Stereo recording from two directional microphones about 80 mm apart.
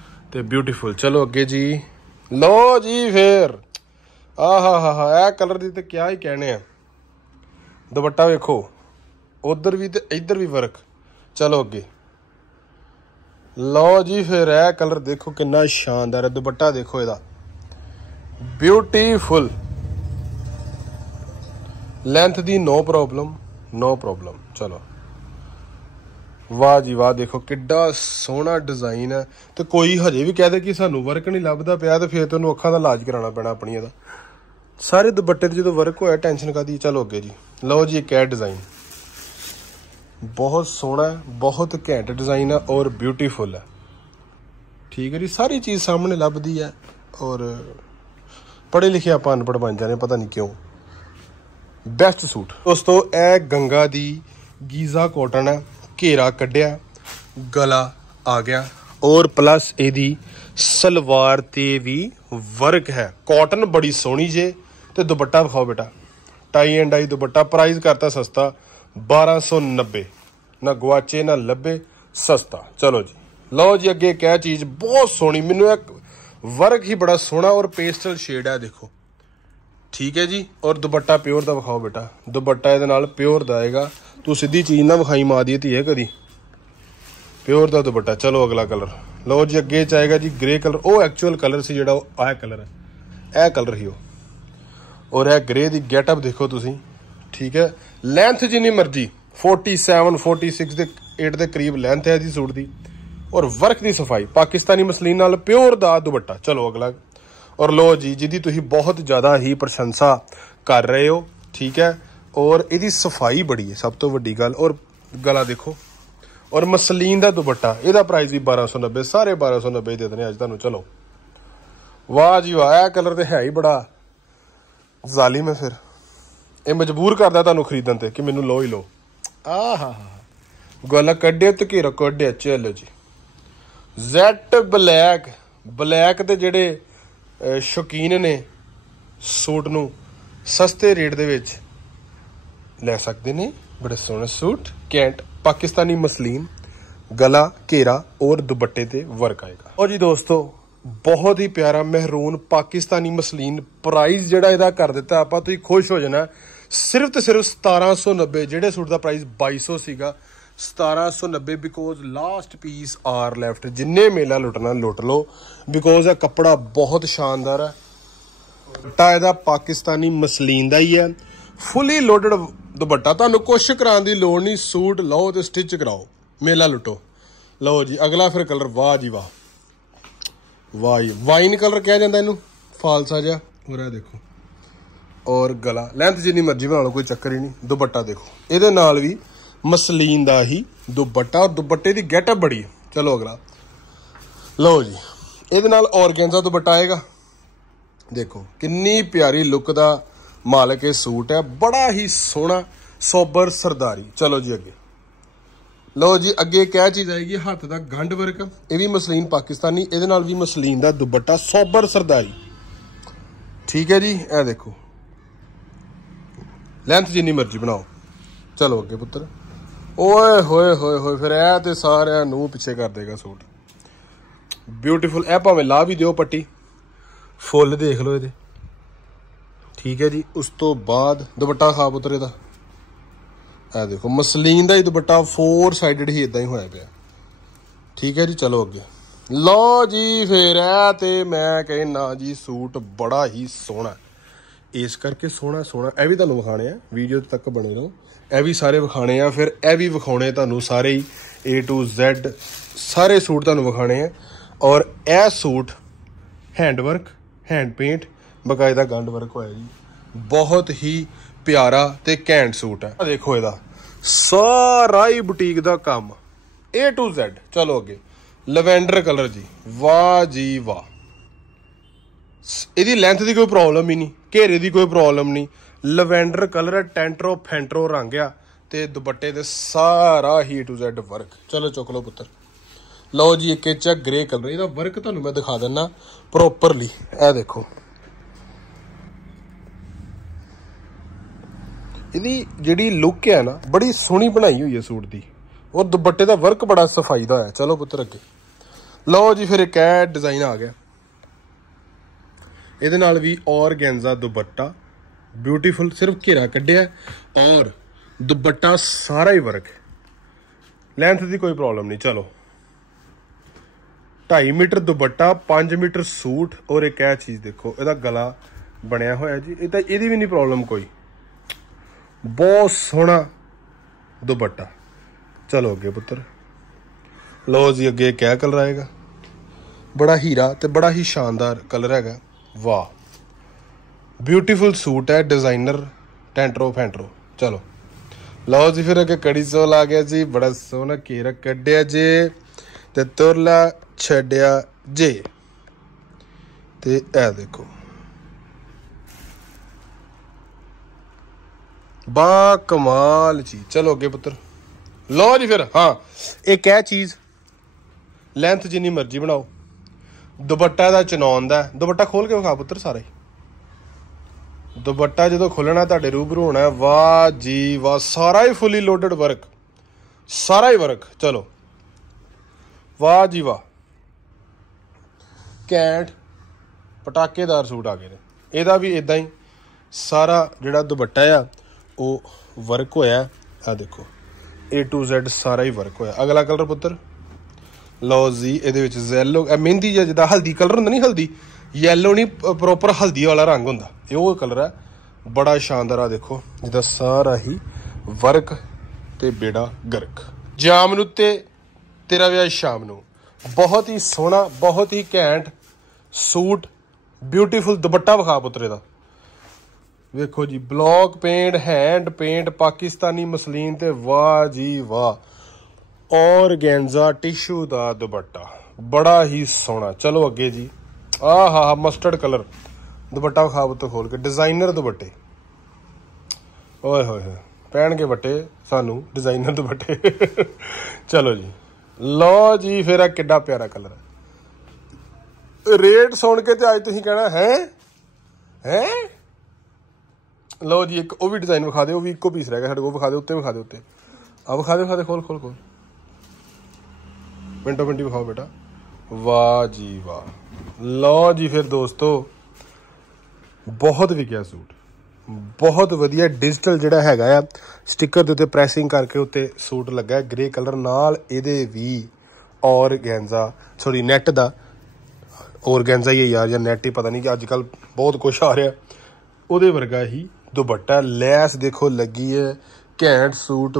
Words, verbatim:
ते ब्यूटीफुल। चलो अगे जी, लो जी फिर आ हा हा हा ए कलर दी ते क्या ही कहने। दुपट्टा वेखो, उधर भी ते इधर भी वर्क। चलो अगे, लो जी फिर ए कलर देखो कितना शानदार है। दुपट्टा देखो इहदा ब्यूटीफुल। लेंथ दी नो प्रॉब्लम, नो प्रॉब्लम। चलो वाह जी वाह, देखो किड्डा सोहना डिजाइन है। तो कोई हजे भी कह दे कि सानू वर्क नहीं लभदा पिया तो फिर तेनों अखां दा इलाज कराना पैना अपनी दा। सारे दुपट्टे ते जो वर्क होया टेंशन कादी। चलो अगे जी, लो जी एक है डिजाइन, बहुत सोहना है, बहुत घैंट डिजाइन है और ब्यूटीफुल है। ठीक है जी, सारी चीज़ सामने लभदी है। और पढ़े लिखे आप अनपढ़ बन जाने, पता नहीं क्यों। बेस्ट सूट दोस्तों, ए गंगा दी गीजा कॉटन है, घेरा कढ़िया, गला आ गया और प्लस एदी सलवार ते भी वर्क है। कॉटन बड़ी सोहनी जे। ते दुपट्टा दिखाओ बेटा, tie and die dupatta. Price करता सस्ता बारह सौ नब्बे, ना गुआचे ना लब्बे, सस्ता। चलो जी, लो जी अगे क्या चीज बहुत सोहनी, मैनू एक वर्क ही बड़ा सोहना और पेस्टल शेड है देखो। ठीक है जी, और दुपट्टा प्योर का विखाओ बेटा। दुपट्टा इहदे नाल प्योर दा आएगा, तू सीधी चीज ना विखाई मां दी धीए कदी, प्योर का दुपट्टा। चलो अगला कलर, लो जी अगे चाहेगा जी ग्रे कलर। वो एक्चुअल कलर से जिहड़ा आ कलर है, ए कलर ही हो। और यह ग्रे दी गेटअप देखो तुसी। ठीक है, लेंथ जिन्नी मर्जी फोर्टी सैवन फोर्टी सिक्स दे एट के करीब लेंथ है जी सूट दी। और वर्क की सफाई पाकिस्तानी मसलीन नाल प्योर दा दुपट्टा। चलो अगला, और लो जी जिहदी तुसी बहुत ज़्यादा ही प्रशंसा कर रहे हो। ठीक है, और इहदी सफाई बड़ी है, सब तो वड्डी गल। और गला देखो, और मसलीन का दुपट्टा। इहदा प्राइस भी बारह सौ नब्बे, सारे बारह सौ नब्बे दे देने अज तुहानूं। चलो वाह जी वाह, यह कलर तो है ही बड़ा जालिम है। फिर ये मजबूर करदा तुहानूं खरीदण ते कि मैनूं लो ही लो। आ हा हा, गला कड्ढे ते घेरा कड्ढे। चलो जी, जैट ब्लैक, ब्लैक दे जिहड़े शौकीन ने सूट नूं सस्ते रेट दे विच ले सकते ने। बड़े सोहने सूट, कैंट पाकिस्तानी मसलीन, गला घेरा और दुपट्टे ते वर्क आएगा। और जी दोस्तों, बहुत ही प्यारा महरून पाकिस्तानी मसलीन। प्राइस जिहड़ा इहदा कर दिता आपां, तुसीं खुश हो जाना। सिर्फ तो सिर्फ सतारह सौ नब्बे, जिहड़े सूट का प्राइस बाई सौ सीगा, सतारह सौ नब्बे। Because last piece are left, जिन्ने मेला लुटना लुट लो। बिकॉज यह कपड़ा बहुत शानदार है। दुपट्टा इहदा पाकिस्तानी मसलीन का ही है, फुली लोडेड दुपट्टा। तुहानूं कुछ कराउण दी लोड़ नहीं, सूट लो तो स्टिच कराओ, मेला लुटो। लो जी अगला फिर कलर, वाह जी वाह वाह जी, वाइन कलर कहा जाता इनू, फालसा जिहा। और देखो, और गला लेंथ जिन्नी मर्जी बना लो, कोई चक्कर ही नहीं। दुपट्टा देखो, इहदे नाल भी मसलीन दा ही दुपट्टा, और दुपट्टे की गेटअप बड़ी है। चलो अगला, लो जी इहदे नाल ऑर्गेन्जा दुपट्टा आएगा। देखो कितनी प्यारी लुक दा मालक ये सूट है, बड़ा ही सोहना सोबर सरदारी। चलो जी अगे, लो जी अगे क्या चीज आएगी, हाथ का गंढ वर्क। यह भी मसलीन पाकिस्तानी, इहदे नाल भी मसलीन का दुपट्टा, सोबर सरदारी। ठीक है जी, ए देखो लेंथ जिन्नी मर्जी बनाओ। चलो अगे पुत्र, ओए होए होए होए, फिर ए ते सारे नूं पिछे कर देगा सूट। ब्यूटीफुल, ए भावें ला भी दिओ पट्टी, फुल देख लो ये। ठीक है जी, उस तो बाद दुपट्टा खा पुत्र इहदा, ए देखो मसलीन का ही दुपट्टा, फोर साइडेड ही इदा ही होया पिया। ठीक है जी, चलो अगे। लो जी फिर है तो मैं कहना जी सूट बड़ा ही सोहना, इस करके सोहना सोहना यह भी तुहानूं विखाने आ, वीडियो तक बने रहो। यह भी सारे विखाने आ, फिर यह भी विखाने तुहानूं सारे ही ए टू जैड सारे सूट तुहानूं विखाने आ। और यह सूट हैंडवर्क हैंड पेंट बकायदा गंढ वर्क होया जी, बहुत ही प्यारा ते घैंट सूट है। देखो इहदा सारा ही बुटीक दा काम ए टू जैड। चलो अगे लैवेंडर कलर जी, वाह जी वाह। इहदी लेंथ की कोई प्रॉब्लम ही नहीं, घेरे की कोई प्रॉब्लम नहीं। लैवेंडर कलर टेंट्रो फैंट्रो रंग आ ते दुपट्टे ते सारा ही ए टू जैड वर्क। चलो चुक लो पुत्र। लो जी एक ग्रे कलर, इहदा वर्क तुहानूं मैं दिखा दिना प्रॉपरली। ए देखो इहदी जिहड़ी लुक है ना बड़ी सोहनी बनाई हुई है सूट दी, और दुपट्टे का वर्क बड़ा सफाई का है। चलो पुत्र अगे। लो जी फिर एक डिजाइन आ गया, इहदे नाल भी ऑर्गेन्जा दुपट्टा ब्यूटीफुल, सिर्फ घेरा कढ़िया और दुपट्टा सारा ही वर्क, लेंथ की कोई प्रॉब्लम नहीं। चलो ढाई मीटर दुपट्टा, पांच मीटर सूट, और एक यह चीज़ देखो इहदा गला बनया होया जी, ये तो इहदी भी नहीं प्रॉब्लम कोई, बहुत सोहना दुपट्टा। चलो अगे पुत्र। लो जी अगे क्या कलर आएगा, बड़ा हीरा ते बड़ा ही शानदार कलर है, वाह ब्यूटीफुल सूट है, डिजाइनर टेंट्रो फैंट्रो। चलो लो जी फिर अगे कड़ी चौल आ गया जी, बड़ा सोहना घेरा कढ़िया जे ते तुरला छड्या जे, ते ए देखो बा कमाल चीज। चलो अगे पुत्र। लो जी फिर हाँ एक है चीज, लेंथ जिन्नी मर्जी बनाओ, दुपट्टा दा चनौन दा, दुपट्टा खोल के विखा पुत्र सारा ही। दुपट्टा जो खोलना तुहाडे रूबरू होना है, वाह जी वाह, सारा ही फुली लोडेड वर्क, सारा ही वर्क। चलो वाह जी वाह, घैंट पटाकेदार सूट आ गए ने। इहदा भी इदां ही सारा जिहड़ा दुपट्टा आ वो वर्क होया, आ देखो ए टू जैड सारा ही वर्क होया। अगला कलर पुत्र। लो जी इहदे विच येलो मेहंदी जिद्दां हल्दी कलर हुंदा नहीं, हल्दी येलो नहीं, प्रॉपर हल्दी वाला रंग हुंदा, वो कलर है, बड़ा शानदार। आ देखो जिद्दां सारा ही वर्क ते बेड़ा गर्क। जामनू ते तेरा विआह शाम नू, बहुत ही सोहना, बहुत ही घैंट सूट, ब्यूटीफुल दुपट्टा विखा पुत्रे दा। वेखो जी block paint hand paint Pakistani muslin ते वाह जी वाह, ऑर्गेन्जा टिशू दा दुपट्टा बड़ा ही सोहना। चलो अगे जी। आ हा हा मस्टर्ड कलर दुपट्टा विखा पुत्र खोल के, डिजाइनर दुपट्टे, ओए होए होए पहन के बट्टे सानू डिजाइनर दुपट्टे। चलो जी लो जी फिर किड्डा प्यारा कलर है, रेट सुन के तो अज तुसीं कहना है हैं। लो जी एक वो भी डिजाइन विखा दे, वो भी इको पीस रह गया साडे कोल, विखा दे उत्ते, विखा दे उत्ते, आ विखा दे, विखा दे खोल खोल खोल, मिनटो मिनटी विखाओ बेटा, वाह जी वाह। लो जी फिर दोस्तों बहुत विकिया सूट, बहुत वधिया डिजिटल जिहड़ा हैगा आ, स्टिकर दे उत्ते प्रैसिंग करके उत्ते सूट लगा है, ग्रे कलर नाल इहदे भी ऑर्गेन्जा सॉरी नैट दा ऑर्गेन्जा ही है यार, या नैट ही पता नहीं कि अजकल बहुत कुछ आ रहा, उहदे वर्गा ही दुपट्टा, लैस देखो लगी है, घैंट सूट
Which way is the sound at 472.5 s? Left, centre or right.
Centre.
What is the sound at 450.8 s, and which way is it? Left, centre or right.
Speech, centre.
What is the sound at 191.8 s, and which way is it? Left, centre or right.
A man's voice, left.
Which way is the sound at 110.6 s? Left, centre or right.
Centre.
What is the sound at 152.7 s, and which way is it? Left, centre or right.
A man's voice, centre.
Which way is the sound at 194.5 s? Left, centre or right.
Left.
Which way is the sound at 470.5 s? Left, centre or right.
Left.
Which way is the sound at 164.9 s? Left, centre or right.
Left.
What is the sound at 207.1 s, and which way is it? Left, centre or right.
A man's voice, centre.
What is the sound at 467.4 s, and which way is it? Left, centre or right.
Speech, centre.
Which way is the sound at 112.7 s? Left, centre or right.
Left.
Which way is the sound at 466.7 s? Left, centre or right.
Left.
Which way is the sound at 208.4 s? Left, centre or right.
Left.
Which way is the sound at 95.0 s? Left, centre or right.
Centre.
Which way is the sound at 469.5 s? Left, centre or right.
Centre.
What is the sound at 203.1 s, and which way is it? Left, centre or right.
A man's voice, left.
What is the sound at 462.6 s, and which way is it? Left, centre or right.
Speech, left.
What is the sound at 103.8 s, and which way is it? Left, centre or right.
A man's voice, left.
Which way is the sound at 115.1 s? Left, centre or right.
Left.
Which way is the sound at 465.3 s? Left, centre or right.
Left.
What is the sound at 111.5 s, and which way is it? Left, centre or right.
Speech, centre.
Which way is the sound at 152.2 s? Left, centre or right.
Left.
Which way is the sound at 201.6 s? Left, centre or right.
Left.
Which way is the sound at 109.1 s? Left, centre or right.
Left.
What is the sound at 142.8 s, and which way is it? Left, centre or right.
A man's voice, left.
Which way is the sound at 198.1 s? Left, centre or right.
Left.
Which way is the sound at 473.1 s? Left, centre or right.
Centre.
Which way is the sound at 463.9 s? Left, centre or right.
Left.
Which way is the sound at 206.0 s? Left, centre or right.
Left.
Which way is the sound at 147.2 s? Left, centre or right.
Left.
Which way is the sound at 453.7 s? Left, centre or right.
Left.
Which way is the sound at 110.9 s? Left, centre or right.
Left.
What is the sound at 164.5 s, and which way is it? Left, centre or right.
Speech, left.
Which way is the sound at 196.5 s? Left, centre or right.
Left.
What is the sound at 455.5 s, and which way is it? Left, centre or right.
A man's voice, left.